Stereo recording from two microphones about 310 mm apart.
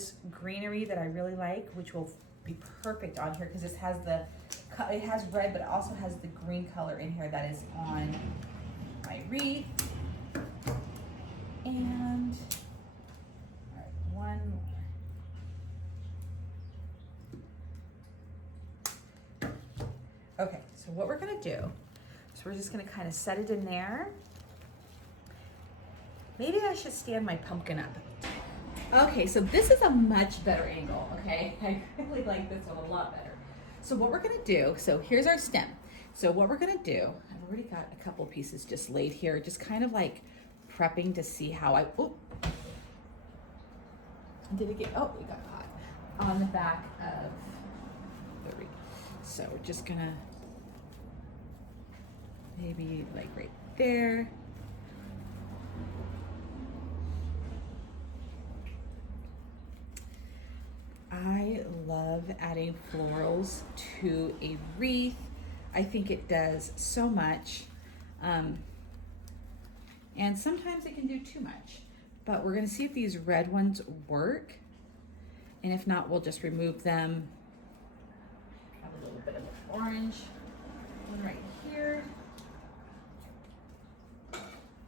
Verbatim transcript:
greenery that I really like, which will be perfect on here because this has the, it has red, but it also has the green color in here that is on my wreath. And all right, one more. Okay, so what we're gonna do, so we're just gonna kind of set it in there. Maybe I should stand my pumpkin up. Okay, so this is a much better angle, okay? I really like this one a lot better. So what we're gonna do, so here's our stem. So what we're gonna do, I've already got a couple pieces just laid here, just kind of like prepping to see how I, oh, did it get, oh, it got caught on the back of the wreath. So we're just gonna, maybe like right there. I love adding florals to a wreath. I think it does so much. Um, and sometimes it can do too much. But we're gonna see if these red ones work. And if not, we'll just remove them. Have a little bit of the orange one right here.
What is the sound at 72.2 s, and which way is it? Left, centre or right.
Speech, left.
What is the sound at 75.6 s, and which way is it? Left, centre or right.
Speech, left.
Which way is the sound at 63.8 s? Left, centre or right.
Left.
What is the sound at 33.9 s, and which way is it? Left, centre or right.
A woman's voice, left.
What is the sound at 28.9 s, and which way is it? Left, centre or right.
Speech, left.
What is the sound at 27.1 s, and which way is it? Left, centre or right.
A woman's voice, centre.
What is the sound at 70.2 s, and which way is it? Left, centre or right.
Speech, left.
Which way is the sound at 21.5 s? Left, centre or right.
Centre.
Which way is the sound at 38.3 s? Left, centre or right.
Left.